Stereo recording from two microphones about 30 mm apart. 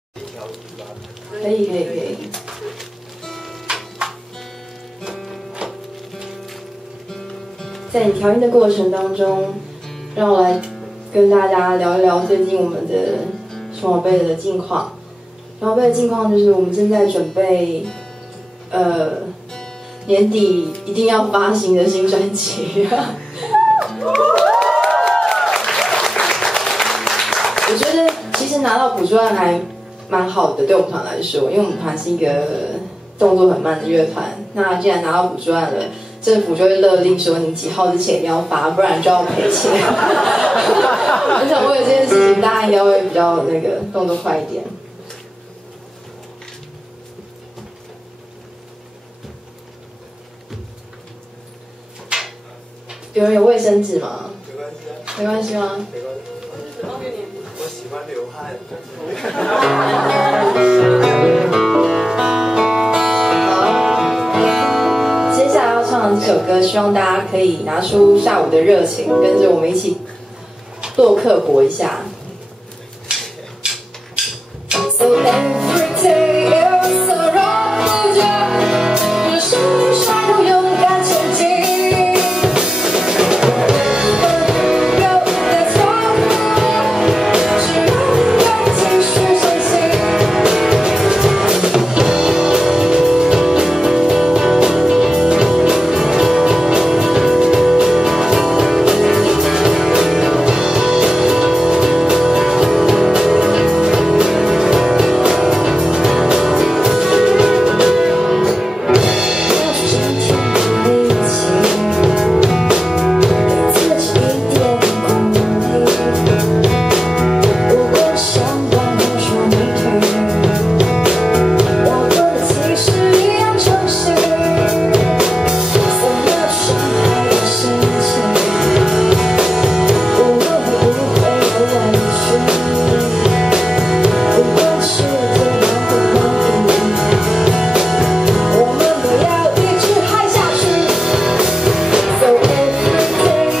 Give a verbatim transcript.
可以可以可以。在你调音的过程当中，让我来跟大家聊一聊最近我们的双宝贝的近况。双宝贝的近况就是我们正在准备，呃，年底一定要发行的新专辑。我觉得其实拿到补助案还蛮好的，对我们团来说，因为我们团是一个动作很慢的乐团。那既然拿到补助案了，政府就会勒令说你几号之前一定要发，不然就要赔钱。我想为了这件事情，大家应该会比较那个动作快一点。有人有卫生纸吗？没关系啊。没关系吗？没关系。我方便你。我喜欢流汗。好，接下来要唱的这首歌，希望大家可以拿出下午的热情，跟着我们一起做刻薄一下。So every day is a rocket， 用生命杀入勇敢前进。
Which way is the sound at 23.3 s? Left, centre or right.
Centre.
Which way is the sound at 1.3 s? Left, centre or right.
Centre.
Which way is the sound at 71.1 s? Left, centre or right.
Centre.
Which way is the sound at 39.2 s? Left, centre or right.
Centre.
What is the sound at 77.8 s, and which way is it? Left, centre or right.
Music, right.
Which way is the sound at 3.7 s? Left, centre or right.
Right.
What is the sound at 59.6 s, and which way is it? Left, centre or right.
Speech, centre.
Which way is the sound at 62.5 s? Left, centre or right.
Centre.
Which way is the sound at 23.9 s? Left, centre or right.
Centre.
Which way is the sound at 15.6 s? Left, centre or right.
Centre.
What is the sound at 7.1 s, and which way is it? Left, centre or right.
Music, centre.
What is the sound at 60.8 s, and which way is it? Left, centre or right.
Music, centre.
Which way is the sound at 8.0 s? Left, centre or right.
Centre.